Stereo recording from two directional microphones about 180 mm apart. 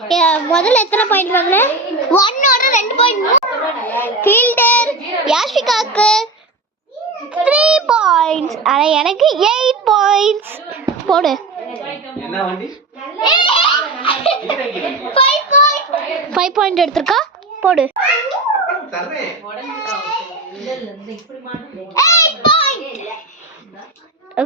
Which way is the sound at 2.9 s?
35° left (ahead or behind).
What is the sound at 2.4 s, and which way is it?
A child's voice, 45° left (ahead or behind).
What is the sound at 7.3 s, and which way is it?
A child's voice, 5° right (ahead or behind).